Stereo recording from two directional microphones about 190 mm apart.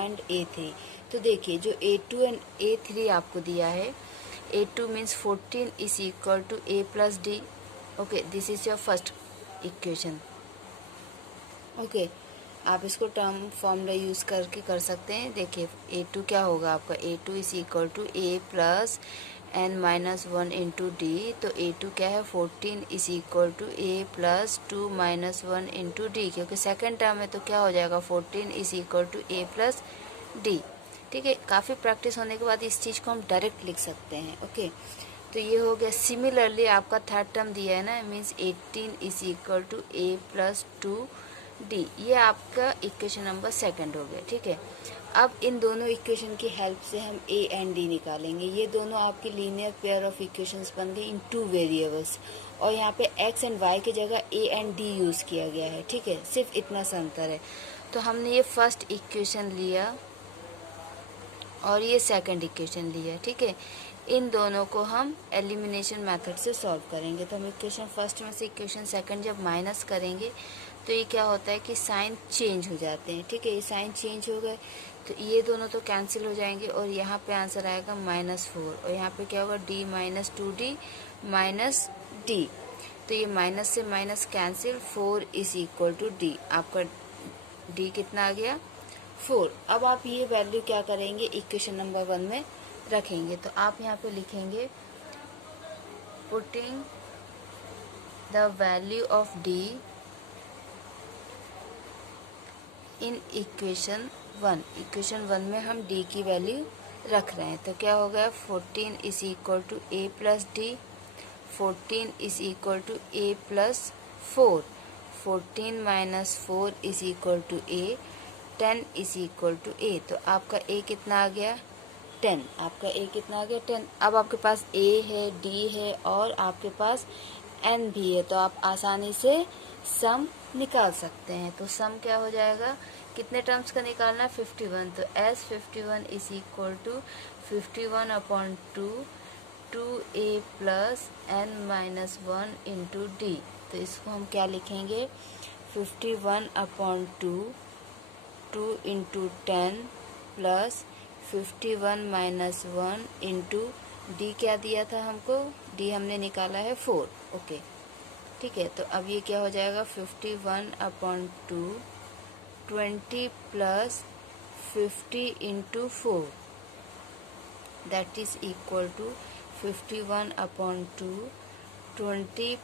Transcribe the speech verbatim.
And A three. तो देखिए जो ए टू एंड ए थ्री आपको दिया है, ए two means fourteen is equal to A plus D. Okay, this is your first equation. Okay, आप इसको टर्म फॉर्मूला यूज़ करके कर सकते हैं। देखिए ए टू क्या होगा आपका, ए two is equal to A plus N minus one into D. तो ए टू क्या है, fourteen is equal to A plus two minus one into D, क्योंकि सेकेंड टर्म में तो क्या हो जाएगा, fourteen is equal to A plus D. ठीक है, काफ़ी प्रैक्टिस होने के बाद इस चीज़ को हम डायरेक्ट लिख सकते हैं। ओके, तो ये हो गया। सिमिलरली आपका थर्ड टर्म दिया है ना, means eighteen is equal to A plus two D. ये आपका इक्वेशन नंबर सेकंड हो गया। ठीक है, अब इन दोनों इक्वेशन की हेल्प से हम ए एंड डी निकालेंगे। ये दोनों आपकी लीनियर पेयर ऑफ इक्वेशंस बन गई इन टू वेरिएबल्स, और यहाँ पे एक्स एंड वाई की जगह ए एंड डी यूज़ किया गया है। ठीक है, सिर्फ इतना सा अंतर है। तो हमने ये फर्स्ट इक्वेशन लिया और ये सेकंड इक्वेशन लिया। ठीक है, इन दोनों को हम एलिमिनेशन मेथड से सॉल्व करेंगे। तो हम इक्वेशन फर्स्ट में से इक्वेशन सेकंड जब माइनस करेंगे तो ये क्या होता है कि साइन चेंज हो जाते हैं। ठीक है, ये साइन चेंज हो गए तो ये दोनों तो कैंसिल हो जाएंगे और यहाँ पे आंसर आएगा माइनस फोर, और यहाँ पे क्या होगा, D minus two D minus D. तो ये माइनस से minus cancel, four is equal to D. आपका डी कितना आ गया, फोर। अब आप ये वैल्यू क्या करेंगे, इक्वेशन नंबर वन में रखेंगे। तो आप यहाँ पे लिखेंगे putting the value of D in equation one. Equation one में हम डी की वैल्यू रख रहे हैं। तो क्या हो गया, fourteen is equal to A plus D, fourteen is equal to A plus four, fourteen minus four is equal to A, ten is equal to ए। तो आपका ए कितना आ गया, टेन। आपका ए कितना आ गया, टेन। अब आपके पास ए है, डी है और आपके पास एन भी है, तो आप आसानी से सम निकाल सकते हैं। तो सम क्या हो जाएगा, कितने टर्म्स का निकालना है, फिफ्टी वन। तो S fifty one is equal to fifty one upon two to A plus N minus one into D. तो इसको हम क्या लिखेंगे, fifty one upon two two into ten plus fifty one minus one into D. क्या दिया था हमको, D हमने निकाला है फोर। ओके, ठीक है। तो अब ये क्या हो जाएगा, fifty one upon two twenty plus fifty into four, that is equal to fifty one upon two twenty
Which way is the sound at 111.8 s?
50° right (ahead or behind).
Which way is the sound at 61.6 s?
55° right (ahead or behind).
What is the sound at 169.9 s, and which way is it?
Speech, 40° right (ahead or behind).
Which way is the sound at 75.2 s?
55° right (ahead or behind).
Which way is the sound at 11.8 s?
45° right (ahead or behind).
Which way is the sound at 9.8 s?
60° right (ahead or behind).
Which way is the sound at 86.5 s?
50° right (ahead or behind).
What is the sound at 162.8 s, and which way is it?
A woman's voice, 40° right (ahead or behind).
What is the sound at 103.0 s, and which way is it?
Speech, 60° right (ahead or behind).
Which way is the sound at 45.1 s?
55° right (ahead or behind).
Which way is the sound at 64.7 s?
55° right (ahead or behind).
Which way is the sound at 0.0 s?
40° right (ahead or behind).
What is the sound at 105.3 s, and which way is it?
A woman's voice, 55° right (ahead or behind).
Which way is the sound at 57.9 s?
55° right (ahead or behind).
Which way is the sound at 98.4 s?
60° right (ahead or behind).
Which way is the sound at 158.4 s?
40° right (ahead or behind).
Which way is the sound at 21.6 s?
55° right (ahead or behind).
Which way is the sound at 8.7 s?
60° right (ahead or behind).